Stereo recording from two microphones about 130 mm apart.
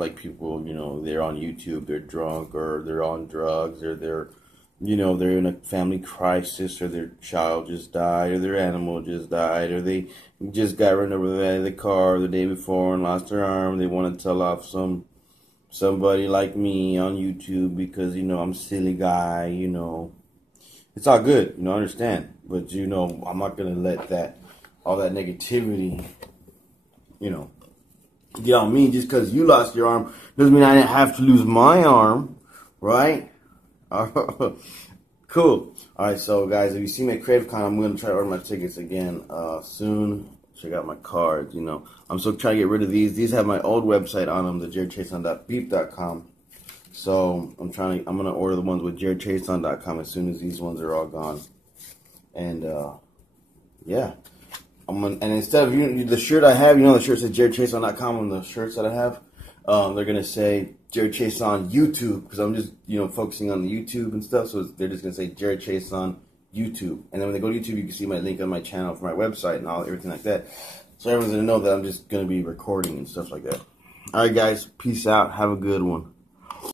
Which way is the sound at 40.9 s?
Centre (ahead or behind).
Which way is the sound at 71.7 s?
10° left (ahead or behind).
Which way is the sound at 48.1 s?
Centre (ahead or behind).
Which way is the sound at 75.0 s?
10° left (ahead or behind).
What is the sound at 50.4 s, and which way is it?
Speech, 20° left (ahead or behind).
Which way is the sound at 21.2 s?
5° left (ahead or behind).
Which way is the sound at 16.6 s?
5° left (ahead or behind).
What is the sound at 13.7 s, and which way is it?
Speech, 10° left (ahead or behind).